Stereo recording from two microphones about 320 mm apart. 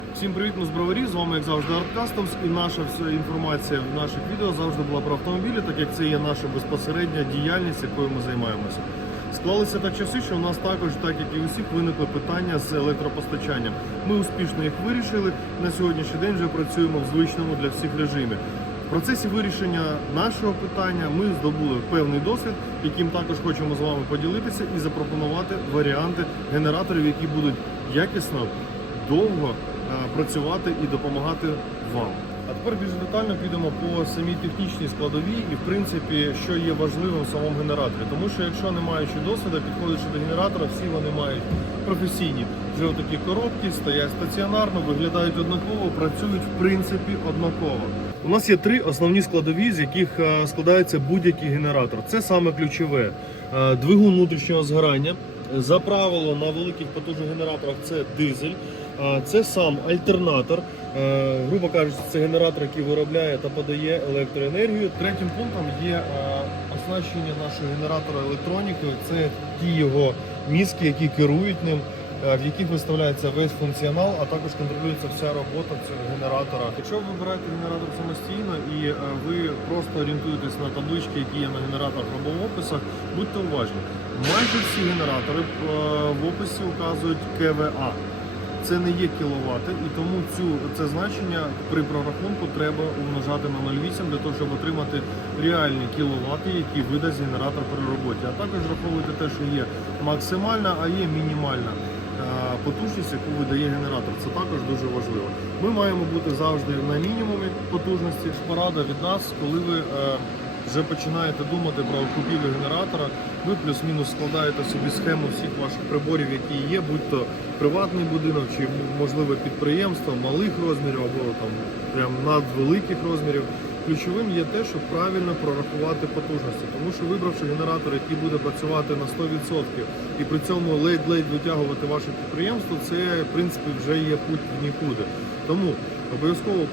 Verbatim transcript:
Всім привіт, ми з Броварів, з вами як завжди Art Customs, і наша вся інформація в наших відео завжди була про автомобілі, так як це є наша безпосередня діяльність, якою ми займаємося. Склалися так часи, що у нас також, так як і у всіх, виникли питання з електропостачанням. Ми успішно їх вирішили, на сьогоднішній день вже працюємо в звичному для всіх режимі. В процесі вирішення нашого питання ми здобули певний досвід, яким також хочемо з вами поділитися і запропонувати варіанти генераторів, які будуть якісно, довго працювати і допомагати вам. А тепер більш детально підемо по самій технічній складовій і, в принципі, що є важливим в самому генераторі. Тому що, якщо не маючи досвіду, підходячи до генератора, всі вони мають професійні вже отакі коробки, стоять стаціонарно, виглядають однаково, працюють, в принципі, однаково. У нас є три основні складові, з яких складається будь-який генератор. Це саме ключове. Двигун внутрішнього згорання. За правило, на великих потужних генераторах це дизель. Це сам альтернатор, грубо кажучи, це генератор, який виробляє та подає електроенергію. Третім пунктом є оснащення нашого генератора електронікою. Це ті його мізки, які керують ним, в яких виставляється весь функціонал, а також контролюється вся робота цього генератора. Якщо ви вибираєте генератор самостійно і ви просто орієнтуєтесь на таблички, які є на генераторах або в описах, будьте уважні. Майже всі генератори в описі вказують ке ве а. Це не є кіловати, і тому цю, це значення при прорахунку треба умножати на нуль цілих вісім для того, щоб отримати реальні кіловати, які видасть генератор при роботі. А також враховуйте те, що є максимальна, а є мінімальна потужність, яку видає генератор. Це також дуже важливо. Ми маємо бути завжди на мінімумі потужності. Порада від нас, коли ви вже починаєте думати про купівлю генератора, ви плюс-мінус складаєте собі схему всіх ваших приборів, які є, будь-то приватний будинок чи, можливо, підприємство малих розмірів або там прям надвеликих розмірів. Ключовим є те, щоб правильно прорахувати потужності, тому що вибравши генератор, який буде працювати на сто відсотків і при цьому ледь-ледь витягувати ваше підприємство, це, в принципі, вже є путь в нікуди. Тому обов'язково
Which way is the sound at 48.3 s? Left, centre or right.
Left.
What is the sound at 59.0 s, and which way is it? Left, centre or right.
Speech, left.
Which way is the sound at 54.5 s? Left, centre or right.
Centre.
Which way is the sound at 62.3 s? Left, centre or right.
Centre.